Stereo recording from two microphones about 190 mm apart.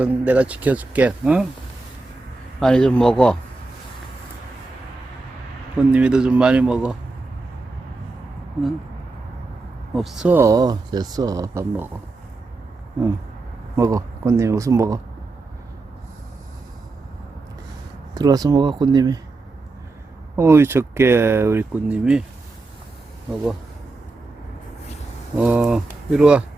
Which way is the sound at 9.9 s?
Centre (ahead or behind).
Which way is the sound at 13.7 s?
15° right (ahead or behind).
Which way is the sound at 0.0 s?
5° right (ahead or behind).